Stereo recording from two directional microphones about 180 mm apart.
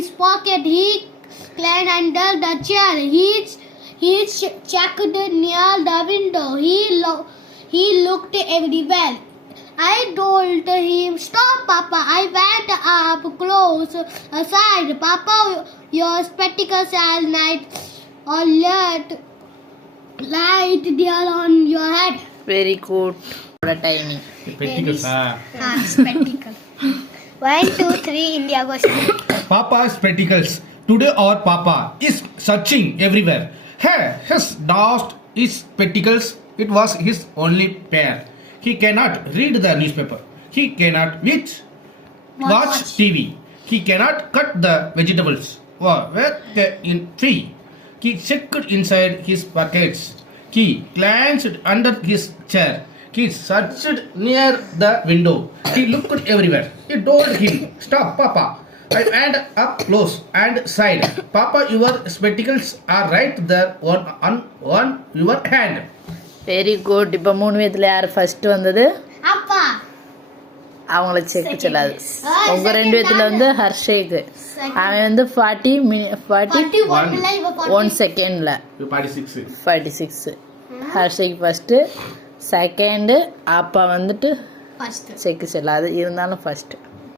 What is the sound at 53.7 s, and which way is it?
Speech, 25° right (ahead or behind).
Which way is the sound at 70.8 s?
15° right (ahead or behind).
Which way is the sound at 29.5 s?
50° right (ahead or behind).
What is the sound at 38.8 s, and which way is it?
A man's voice, 50° right (ahead or behind).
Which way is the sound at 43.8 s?
45° right (ahead or behind).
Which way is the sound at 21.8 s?
20° right (ahead or behind).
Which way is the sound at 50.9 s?
45° right (ahead or behind).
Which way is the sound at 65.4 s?
60° right (ahead or behind).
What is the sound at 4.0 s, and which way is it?
A child's voice, 30° right (ahead or behind).